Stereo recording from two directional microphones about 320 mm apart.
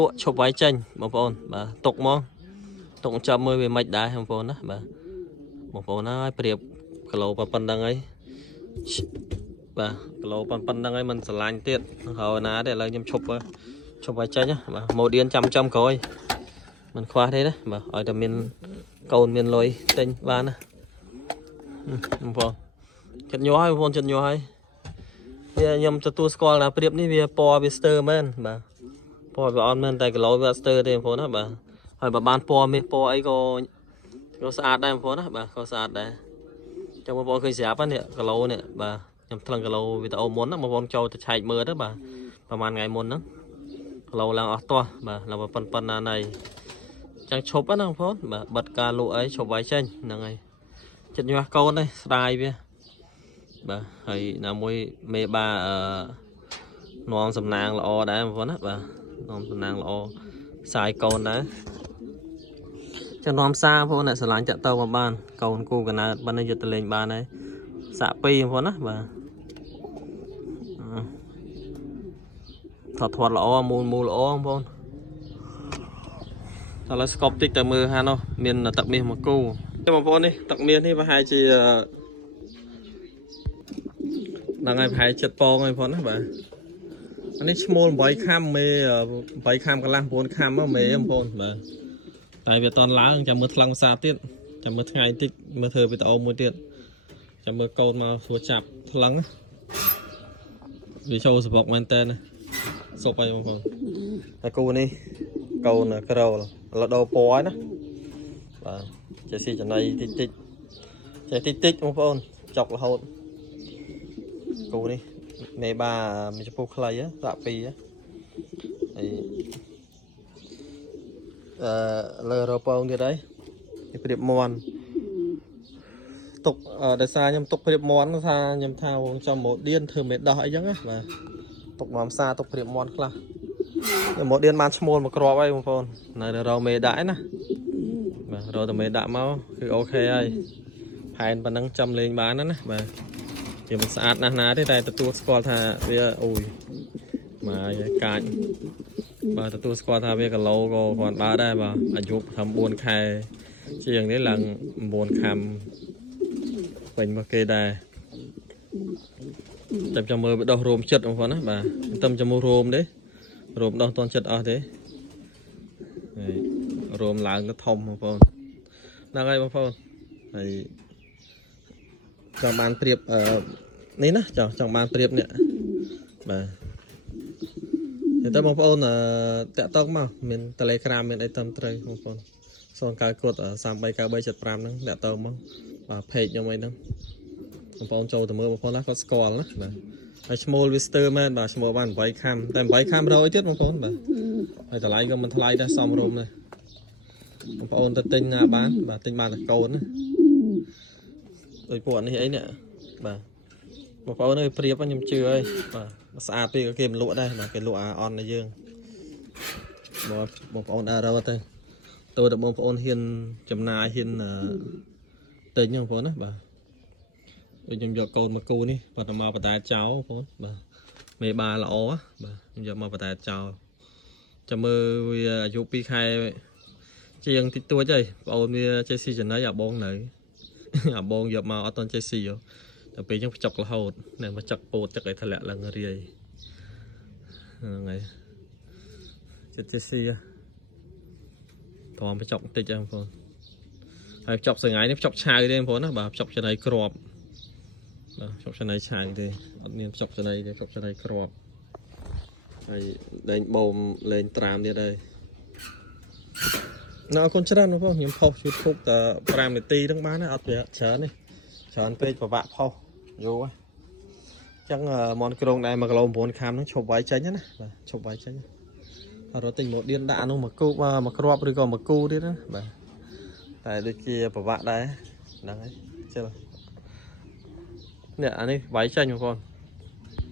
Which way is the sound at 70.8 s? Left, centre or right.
Centre.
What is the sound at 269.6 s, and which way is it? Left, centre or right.
A man's voice, right.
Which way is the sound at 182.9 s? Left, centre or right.
Centre.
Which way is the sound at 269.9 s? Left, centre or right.
Centre.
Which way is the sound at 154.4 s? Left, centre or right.
Right.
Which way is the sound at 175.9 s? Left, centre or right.
Centre.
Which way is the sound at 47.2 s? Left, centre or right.
Centre.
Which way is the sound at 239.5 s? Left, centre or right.
Centre.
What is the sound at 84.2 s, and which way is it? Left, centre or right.
Speech, centre.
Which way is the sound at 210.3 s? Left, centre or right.
Right.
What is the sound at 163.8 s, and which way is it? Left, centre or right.
Speech, centre.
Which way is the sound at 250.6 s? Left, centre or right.
Right.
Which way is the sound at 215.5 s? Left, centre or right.
Centre.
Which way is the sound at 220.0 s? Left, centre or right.
Right.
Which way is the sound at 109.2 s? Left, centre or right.
Centre.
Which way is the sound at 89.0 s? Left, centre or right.
Right.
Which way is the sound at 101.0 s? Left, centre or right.
Centre.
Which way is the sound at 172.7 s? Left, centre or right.
Centre.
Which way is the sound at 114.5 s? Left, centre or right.
Centre.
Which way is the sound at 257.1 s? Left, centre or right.
Centre.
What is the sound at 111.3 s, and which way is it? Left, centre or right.
A man's voice, centre.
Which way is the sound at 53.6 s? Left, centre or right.
Centre.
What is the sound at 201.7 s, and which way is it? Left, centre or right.
Speech, centre.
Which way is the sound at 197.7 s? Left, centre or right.
Centre.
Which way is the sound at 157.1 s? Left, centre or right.
Centre.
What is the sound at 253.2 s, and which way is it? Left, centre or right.
Speech, centre.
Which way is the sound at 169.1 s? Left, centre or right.
Centre.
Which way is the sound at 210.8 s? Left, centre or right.
Centre.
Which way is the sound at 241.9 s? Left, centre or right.
Centre.